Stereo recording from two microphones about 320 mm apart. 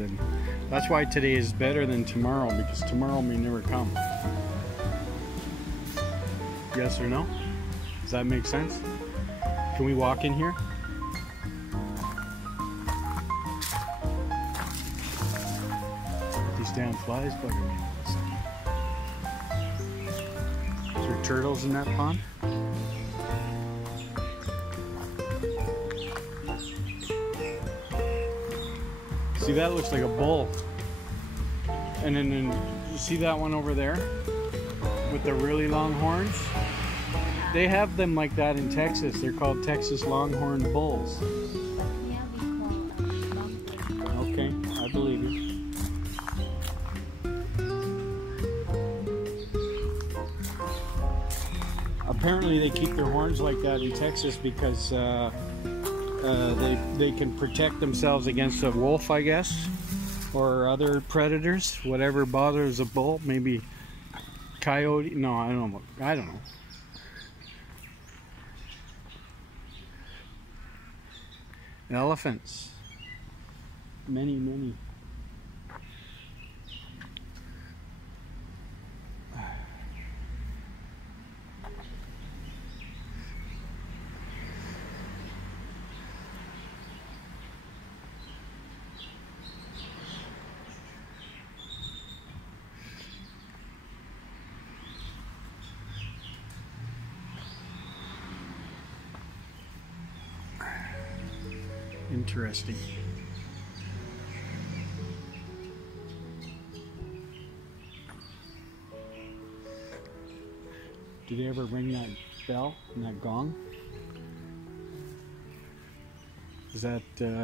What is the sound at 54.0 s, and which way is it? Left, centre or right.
Speech, right.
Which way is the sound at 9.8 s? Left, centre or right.
Centre.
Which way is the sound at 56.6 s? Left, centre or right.
Centre.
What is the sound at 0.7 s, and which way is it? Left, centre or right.
Speech, centre.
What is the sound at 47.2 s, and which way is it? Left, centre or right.
Music, centre.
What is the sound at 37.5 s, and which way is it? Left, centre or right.
Speech, centre.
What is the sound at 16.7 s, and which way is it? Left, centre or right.
Speech, centre.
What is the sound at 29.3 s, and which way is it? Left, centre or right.
Speech, centre.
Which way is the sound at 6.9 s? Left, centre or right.
Centre.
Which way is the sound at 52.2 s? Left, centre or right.
Centre.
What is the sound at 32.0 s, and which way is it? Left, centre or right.
Speech, centre.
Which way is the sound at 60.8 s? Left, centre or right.
Centre.